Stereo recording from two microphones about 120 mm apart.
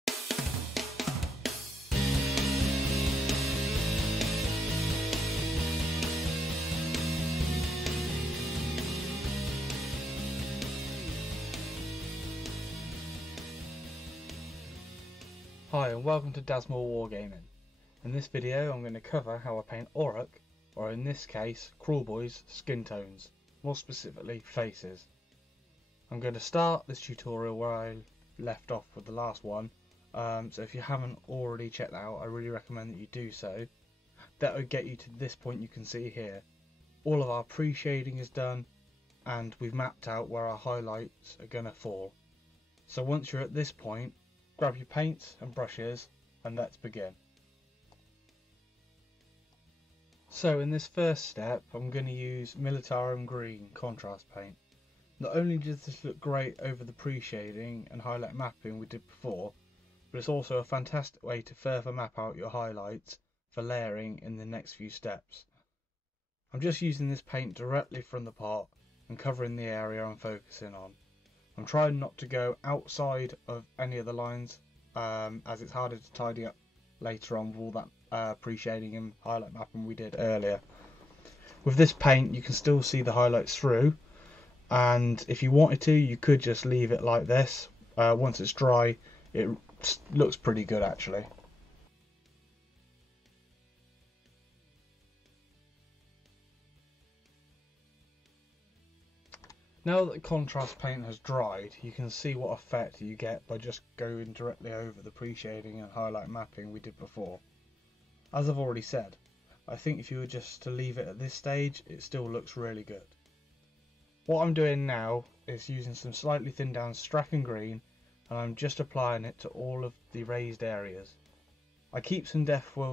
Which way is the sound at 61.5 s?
15° left (ahead or behind).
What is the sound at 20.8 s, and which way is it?
Speech, 15° left (ahead or behind).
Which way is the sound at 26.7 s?
25° left (ahead or behind).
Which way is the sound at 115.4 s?
25° left (ahead or behind).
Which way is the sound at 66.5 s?
20° left (ahead or behind).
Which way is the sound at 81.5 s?
Centre (ahead or behind).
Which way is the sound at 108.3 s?
20° left (ahead or behind).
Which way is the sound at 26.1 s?
10° left (ahead or behind).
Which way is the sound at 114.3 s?
10° left (ahead or behind).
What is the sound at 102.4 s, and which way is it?
Speech, 25° left (ahead or behind).